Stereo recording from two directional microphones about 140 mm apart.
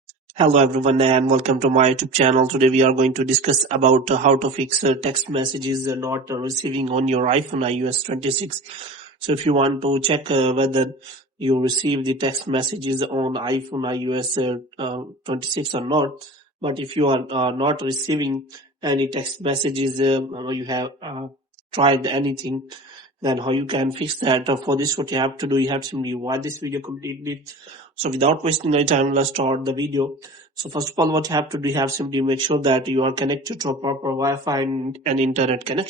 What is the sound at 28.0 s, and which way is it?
Speech, 45° right (ahead or behind).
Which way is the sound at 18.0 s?
30° right (ahead or behind).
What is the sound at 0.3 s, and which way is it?
A man's voice, 45° right (ahead or behind).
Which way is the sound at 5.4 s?
30° right (ahead or behind).